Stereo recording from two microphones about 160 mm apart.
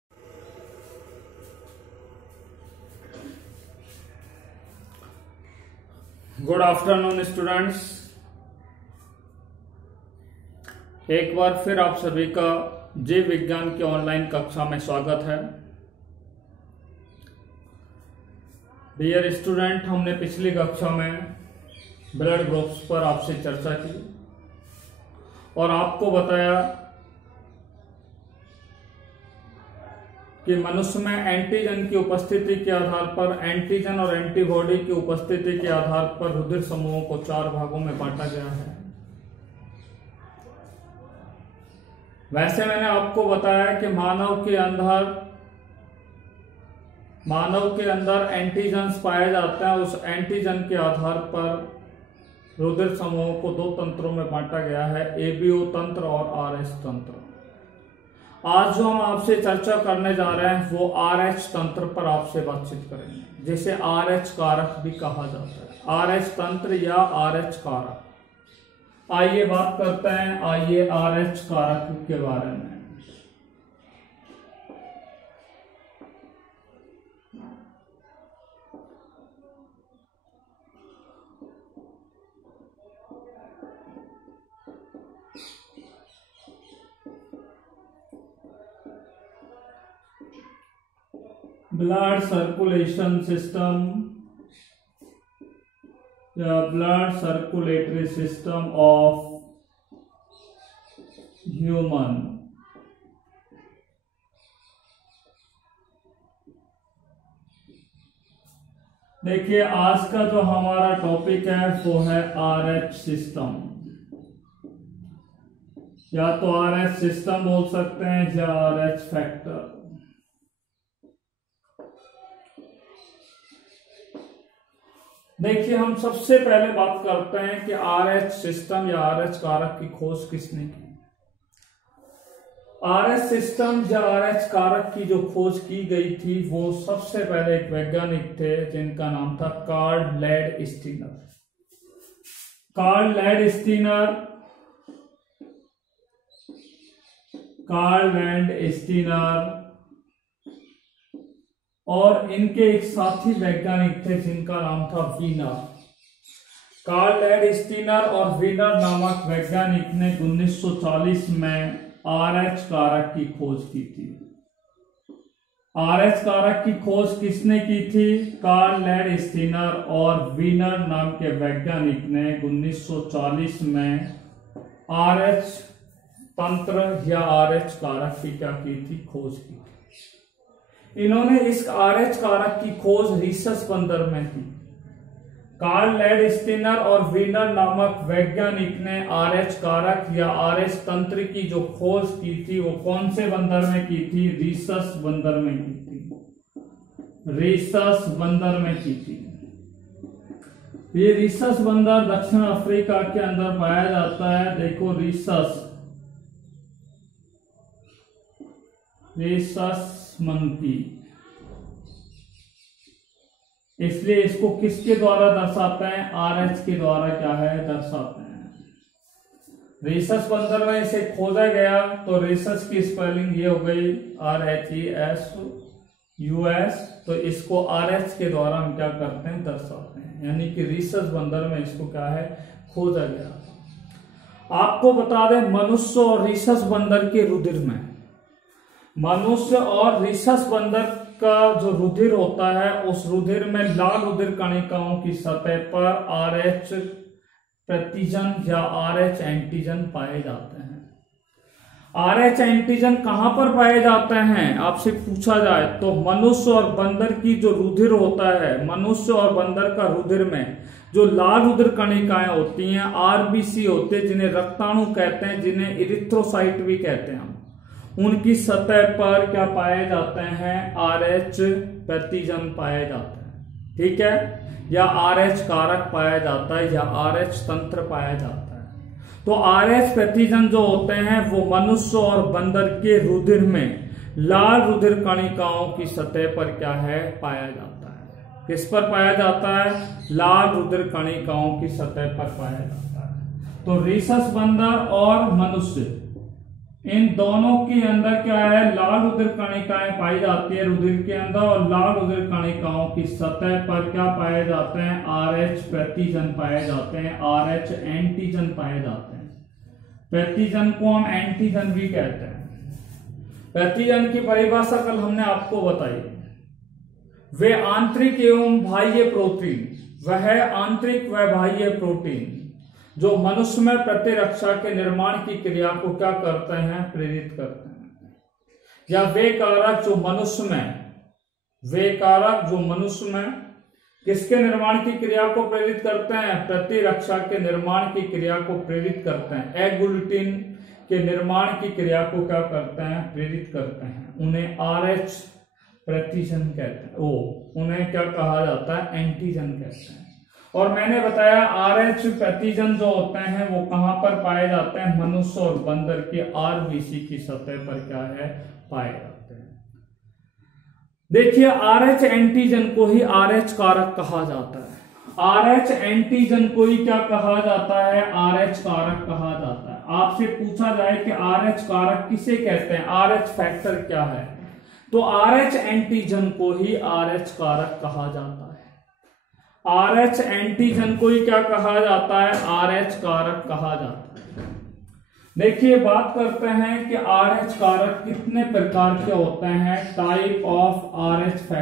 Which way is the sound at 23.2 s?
20° left (ahead or behind).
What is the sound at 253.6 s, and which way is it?
A man's voice, 15° left (ahead or behind).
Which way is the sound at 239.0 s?
10° left (ahead or behind).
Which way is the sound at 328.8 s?
20° left (ahead or behind).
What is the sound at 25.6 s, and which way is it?
Speech, 5° left (ahead or behind).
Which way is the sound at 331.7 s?
20° left (ahead or behind).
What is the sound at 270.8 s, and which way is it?
A man's voice, 15° left (ahead or behind).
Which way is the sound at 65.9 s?
10° left (ahead or behind).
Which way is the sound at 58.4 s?
15° left (ahead or behind).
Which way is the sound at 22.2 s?
30° left (ahead or behind).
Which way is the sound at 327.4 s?
20° left (ahead or behind).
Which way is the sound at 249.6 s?
10° left (ahead or behind).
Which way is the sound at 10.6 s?
5° left (ahead or behind).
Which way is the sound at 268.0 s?
15° left (ahead or behind).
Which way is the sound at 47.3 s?
10° left (ahead or behind).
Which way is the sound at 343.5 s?
15° left (ahead or behind).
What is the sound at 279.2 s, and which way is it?
A man's voice, 15° left (ahead or behind).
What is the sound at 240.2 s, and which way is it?
Speech, 10° left (ahead or behind).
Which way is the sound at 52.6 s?
15° left (ahead or behind).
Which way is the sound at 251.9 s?
15° left (ahead or behind).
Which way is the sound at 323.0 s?
25° left (ahead or behind).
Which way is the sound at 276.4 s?
15° left (ahead or behind).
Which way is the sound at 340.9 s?
20° left (ahead or behind).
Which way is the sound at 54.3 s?
15° left (ahead or behind).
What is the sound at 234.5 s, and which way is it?
A man's voice, 25° left (ahead or behind).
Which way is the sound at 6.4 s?
10° right (ahead or behind).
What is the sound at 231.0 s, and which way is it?
A man's voice, 20° left (ahead or behind).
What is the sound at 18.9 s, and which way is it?
A man's voice, 10° left (ahead or behind).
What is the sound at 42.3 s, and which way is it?
A man's voice, 20° left (ahead or behind).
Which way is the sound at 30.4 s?
15° left (ahead or behind).